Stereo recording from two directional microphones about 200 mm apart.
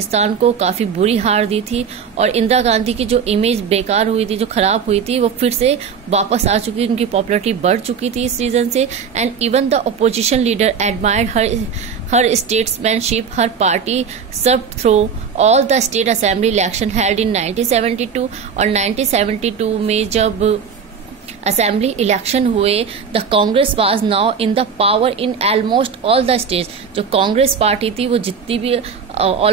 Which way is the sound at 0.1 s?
30° right (ahead or behind).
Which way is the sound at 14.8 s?
30° right (ahead or behind).